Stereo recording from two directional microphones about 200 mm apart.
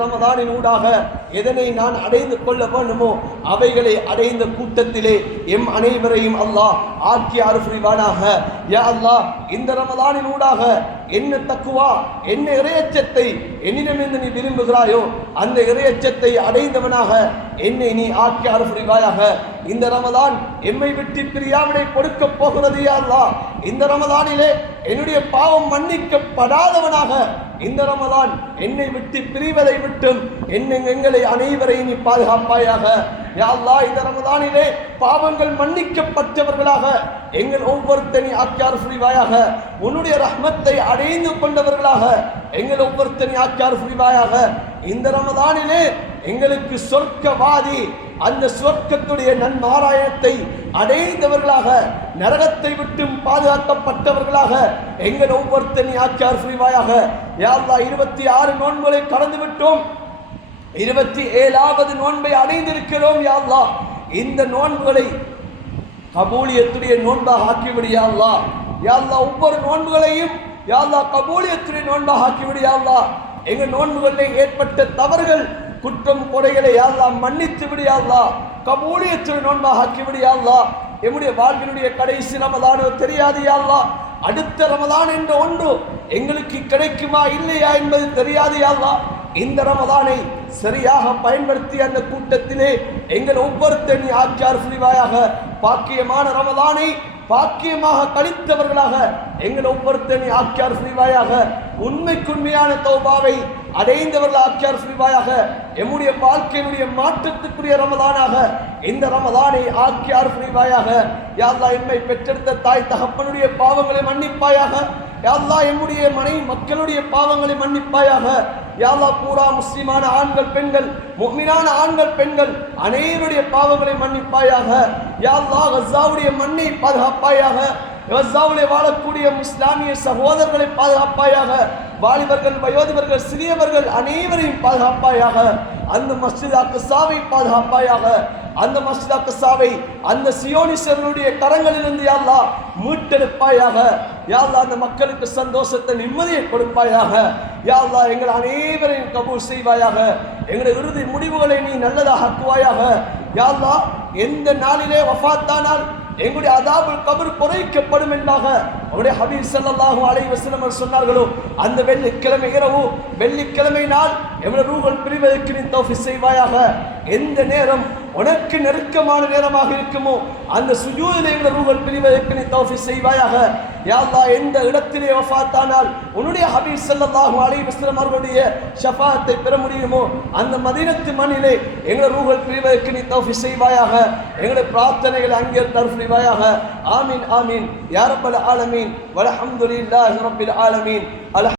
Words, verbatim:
ரமதானினூடாக எதனை நான் அடைந்து கொள்ள வேண்டுமோ அவைகளை அடைந்த கூட்டத்திலே எம் அனைவரையும் அல்லாஹ் ஆக்கி அருள் புரிவானாக. யா அல்லாஹ், இந்த ரமதானினூடாக என்ன தக்குவா, என்ன இறையச்சத்தை என்னிடமிருந்து நீ விரும்புகிறாயோ அந்த இறையச்சத்தை அடைந்தவனாக என்னை நீ ஆக்கி அருள் புரிவாயாக. இந்த ரமதான் எம்மை விட்டு பிரியாவிடை கொடுக்க போகிறது. யா அல்லாஹ், இந்த ரமதானிலே என்னுடைய பாவம் மன்னிக்கப்படாதவனாக இந்த ரமதான் என்னை விட்டு பிரிவதை விட்டும் என்னை எங்களை அனைவரையும் நீ பாதுகாப்பாயாக. யா அல்லாஹ், இந்த ரமதானிலே பாவங்கள் மன்னிக்கப்பட்டவர்களாக எங்கள் ஒவ்வொருத்தனி ஆக்கியார் புரிவாயாக. உன்னுடைய ரஹ்மத்தை அடைந்து கொண்டவர்களாக எங்கள் ஒவ்வொருத்தனி ஆக்கியார் புரிவாயாக. இந்த ரமதானிலே எங்களுக்கு சொர்க்கவாதி, அந்த சொர்க்கத்துடைய நன்மாராயணத்தை அடைந்தவர்களாக, நரகத்தை விட்டும் பாதுகாக்கப்பட்டவர்களாக எங்கள் ஒவ்வொருத்தனி ஆக்கியார் புரிவாயாக. யா அல்லாஹ், இருபத்தி ஆறு நோன்புகளை கடந்து விட்டோம், இருபத்தி ஏழாவது நோன்பை அடைந்திருக்கிறோம். யா அல்லாஹ், இந்த நோன்புகளை கபூலியத்துடைய நோன்பாக ஆக்கிவிடு. யா அல்லாஹ், யா அல்லாஹ், ஒவ்வொரு நோன்புகளையும் யா அல்லாஹ் கபூலியத்துடைய நோன்பாக ஆக்கிவிடு. யா அல்லாஹ், எங்கள் நோன்புகளில் ஏற்பட்ட தவறுகள், குற்றம் குறைகளை யா அல்லாஹ் மன்னித்து விடு. யா அல்லாஹ், கபூலியத்துடைய நோன்பாக ஆக்கிவிடு. யா அல்லாஹ், எம்முடைய வாழ்வினுடைய கடைசி ரமதானோ தெரியாது. யா அல்லாஹ், அடுத்த ரமதான் என்ற ஒன்று எங்களுக்கு கிடைக்குமா இல்லையா என்பது தெரியாது. யா அல்லாஹ், இந்த ரமதானை சரியாக பயன்படுத்தி அந்த கூட்டத்திலே எங்கள் ஒவ்வொருத்தனி ஆக்கியார் புரிவாயாக. பாக்கியமான ரமதானை பாக்கியமாக கழித்தவர்களாக எங்கள் ஒவ்வொருத்தனி ஆக்கியார் புரிவாயாக. உண்மைக்குண்மையான தௌபாவை அடைந்தவர்கள் ஆக்கியார் புரிவாயாக. எம்முடைய வாழ்க்கையினுடைய மாற்றத்துக்குரிய ரமதானாக இந்த ரமதானை ஆக்கியார் புரிவாயாக. யா அல்லாஹ், எம்மை பெற்றெடுத்த தாய் தகப்பனுடைய பாவங்களை மன்னிப்பாயாக. யா அல்லாஹ், எம்முடைய மனைவி மக்களுடைய பாவங்களை மன்னிப்பாயாக. யா அல்லாஹ், பூரா முஸ்லிமான ஆண்கள் பெண்கள், முஃமினான ஆண்கள் பெண்கள் அனைவருடைய பாவங்களை மன்னிப்பாயாக. யா அல்லாஹ், கஸாவுடைய மண்ணை பாதுகாப்பாயாக. கஸாவிலே வாழக்கூடிய முஸ்லாமிய சகோதரர்களை பாதுகாப்பாயாக. வாலிபர்கள், வயோதிபர்கள், சிறியவர்கள் அனைவரையும் பாதுகாப்பாயாக. அந்த மஸ்ஜித் அக்ஸாவை பாதுகாப்பாயாக. அந்த மஸ்ஜித் அக்ஸாவை அந்த சியோனிசர்களுடைய கரங்களிலிருந்து யா அல்லாஹ் மீட்டெடுப்பாயாக. யா அல்லாஹ், அந்த மக்களுக்கு சந்தோஷத்தை, நிம்மதியை கொடுப்பாயாக. யா அல்லாஹ், எங்கள் அனைவரையும் கபூல் செய்வாயாக. எங்களுடைய இறுதி முடிவுகளை நீ நல்லதாக ஆக்குவாயாக. யா அல்லாஹ், எந்த நாளிலே வஃபாத்தானால் எங்களுடைய அதாபுல் கபர் குறைக்கப்படும் என்பதாக அவருடைய ஹபீப் ஸல்லல்லாஹு அலைஹி வஸல்லம் சொன்னார்களோ அந்த வெள்ளிக்கிழமை இரவு, வெள்ளிக்கிழமை நாள் எவ்வளவு ரூஹல் பிரிவதற்கு நீ தௌஃபீக் செய்வாயாக. எந்த நேரம் உனக்கு நெருக்கமான நேரமாக இருக்குமோ அந்த சுஜூதிலே எங்கள் ரூஹல் பிரிவதற்கு நீ தௌஃபீக் செய்வாயாக. யா அல்லாஹ், எந்த இடத்திலே வஃபாத்தானால் உன்னுடைய ஹபீப் ஸல்லல்லாஹு அலைஹி வஸல்லம் அவர்களுடைய ஷஃபாஅத்தை பெற முடியுமோ அந்த மதீனத்து மண்ணிலே எங்கள் ரூஹல் பிரிவதற்கு நீ தௌஃபீக் செய்வாயாக. எங்களுடைய பிரார்த்தனைகளை அங்கீகரித்து செய்வாயாக. ஆமீன் ஆமீன் யா ரப்பல் ஆலமீன் வல்ஹம்துலில்லாஹி ரப்பில் ஆலமீன்.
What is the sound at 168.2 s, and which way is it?
A man's voice, 15° right (ahead or behind).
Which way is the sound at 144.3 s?
20° right (ahead or behind).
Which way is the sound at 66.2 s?
20° right (ahead or behind).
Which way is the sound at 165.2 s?
15° right (ahead or behind).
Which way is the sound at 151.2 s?
20° right (ahead or behind).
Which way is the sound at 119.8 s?
20° right (ahead or behind).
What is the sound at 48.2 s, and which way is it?
A man's voice, 20° right (ahead or behind).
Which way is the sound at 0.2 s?
20° right (ahead or behind).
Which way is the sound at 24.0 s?
20° right (ahead or behind).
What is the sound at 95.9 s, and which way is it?
A man's voice, 20° right (ahead or behind).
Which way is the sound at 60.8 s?
20° right (ahead or behind).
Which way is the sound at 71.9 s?
20° right (ahead or behind).